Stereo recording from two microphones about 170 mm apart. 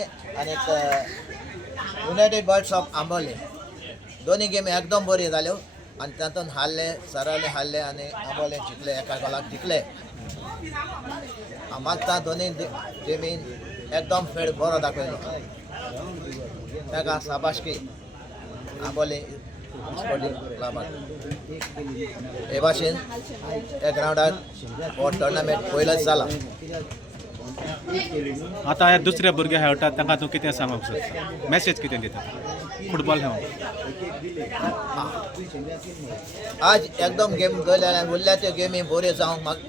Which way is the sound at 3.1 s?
25° left (ahead or behind).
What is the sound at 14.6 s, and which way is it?
A man's voice, centre (ahead or behind).